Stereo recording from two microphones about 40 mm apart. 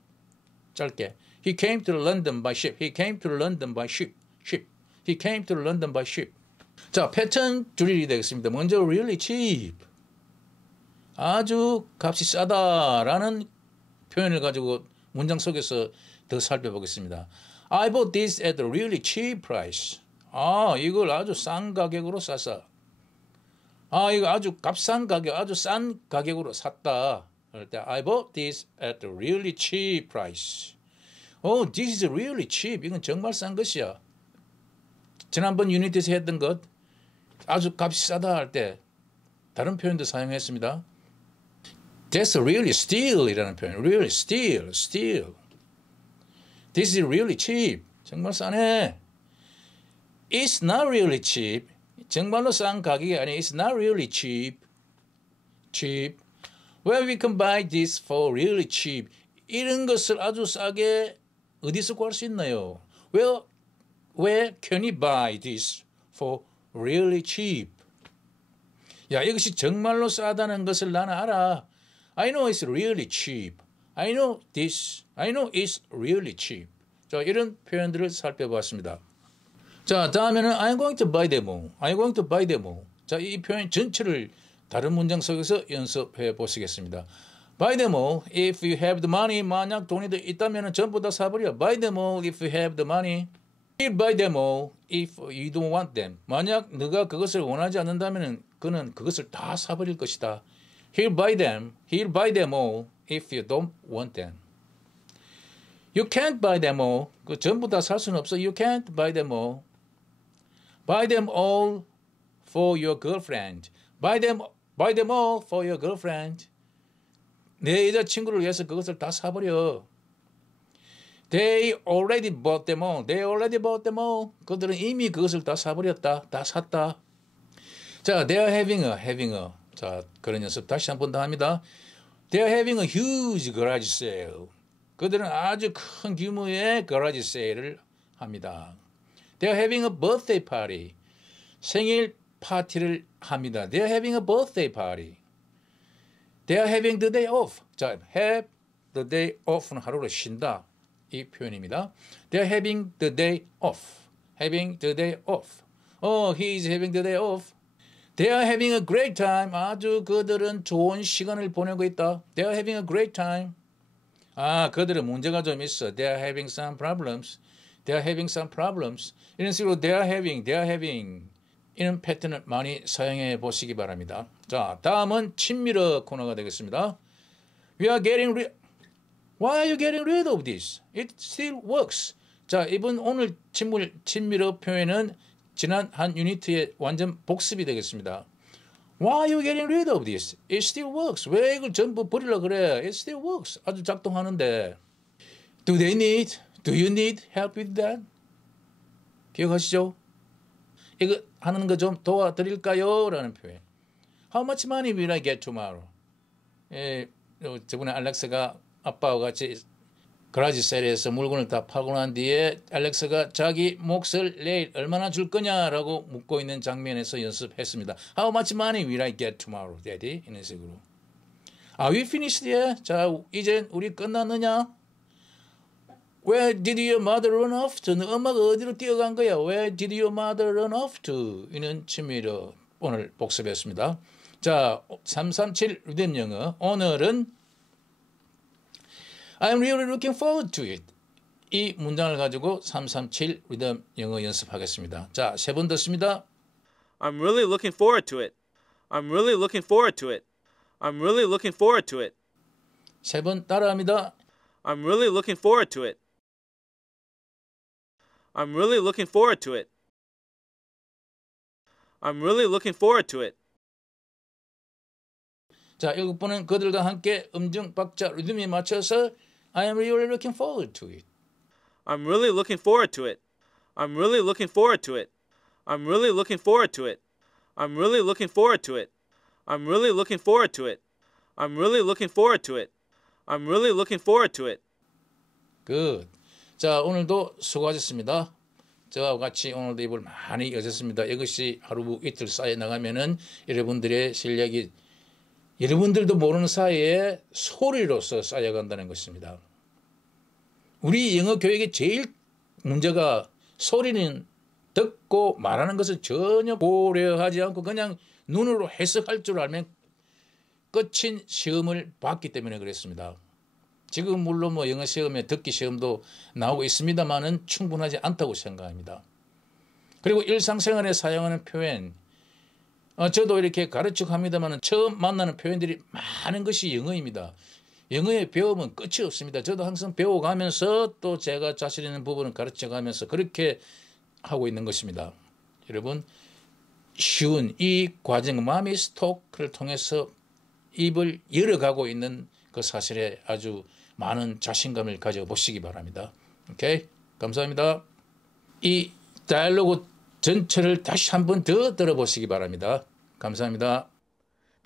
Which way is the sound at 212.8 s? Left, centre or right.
Centre.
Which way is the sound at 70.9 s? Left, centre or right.
Centre.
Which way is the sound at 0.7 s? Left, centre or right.
Centre.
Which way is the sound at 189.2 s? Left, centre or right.
Centre.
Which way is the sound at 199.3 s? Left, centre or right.
Centre.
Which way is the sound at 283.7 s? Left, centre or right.
Centre.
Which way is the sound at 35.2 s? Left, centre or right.
Centre.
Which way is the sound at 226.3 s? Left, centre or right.
Centre.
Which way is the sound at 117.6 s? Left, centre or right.
Centre.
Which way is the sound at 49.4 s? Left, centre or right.
Centre.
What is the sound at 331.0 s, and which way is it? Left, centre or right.
Speech, centre.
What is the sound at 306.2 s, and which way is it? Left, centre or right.
Speech, centre.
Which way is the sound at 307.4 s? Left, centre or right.
Centre.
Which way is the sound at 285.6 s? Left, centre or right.
Centre.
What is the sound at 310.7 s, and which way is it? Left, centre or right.
Speech, centre.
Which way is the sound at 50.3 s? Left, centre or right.
Centre.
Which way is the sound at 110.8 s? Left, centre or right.
Centre.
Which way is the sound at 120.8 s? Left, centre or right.
Centre.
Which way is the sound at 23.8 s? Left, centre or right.
Centre.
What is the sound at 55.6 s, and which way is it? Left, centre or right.
Speech, centre.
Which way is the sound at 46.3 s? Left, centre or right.
Centre.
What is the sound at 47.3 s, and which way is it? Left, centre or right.
Speech, centre.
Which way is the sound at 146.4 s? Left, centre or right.
Centre.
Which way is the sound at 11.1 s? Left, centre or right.
Centre.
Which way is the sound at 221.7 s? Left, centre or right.
Centre.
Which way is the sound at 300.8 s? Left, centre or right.
Centre.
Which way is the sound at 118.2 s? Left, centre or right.
Centre.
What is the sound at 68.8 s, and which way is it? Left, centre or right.
Speech, centre.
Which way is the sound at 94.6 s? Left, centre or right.
Centre.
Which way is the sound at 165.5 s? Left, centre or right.
Centre.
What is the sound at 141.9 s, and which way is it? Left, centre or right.
Speech, centre.